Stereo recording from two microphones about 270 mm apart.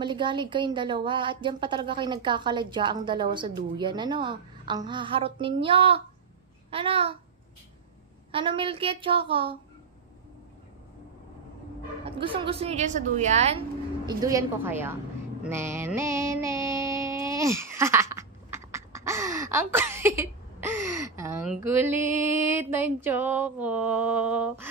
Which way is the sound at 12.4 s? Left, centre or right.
Right.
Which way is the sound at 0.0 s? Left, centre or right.
Centre.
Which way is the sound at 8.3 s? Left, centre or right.
Centre.